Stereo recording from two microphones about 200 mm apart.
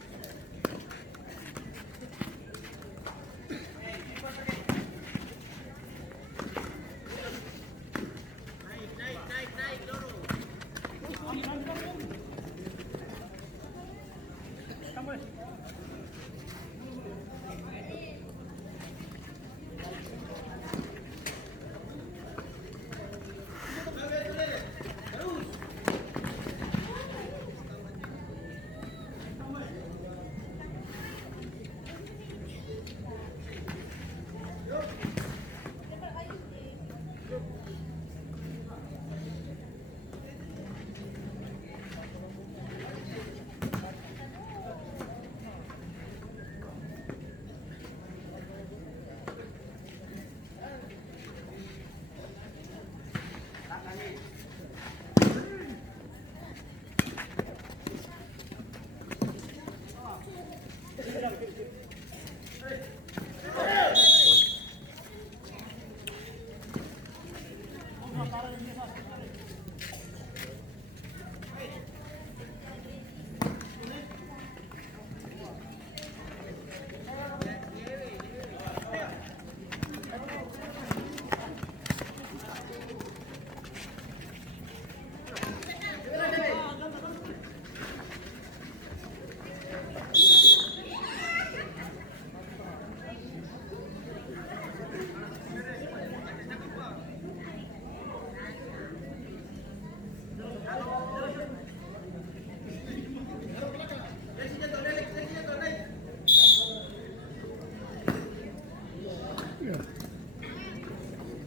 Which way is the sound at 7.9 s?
5° right (ahead or behind).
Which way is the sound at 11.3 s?
25° left (ahead or behind).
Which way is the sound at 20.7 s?
15° right (ahead or behind).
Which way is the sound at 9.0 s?
Centre (ahead or behind).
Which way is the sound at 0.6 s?
5° right (ahead or behind).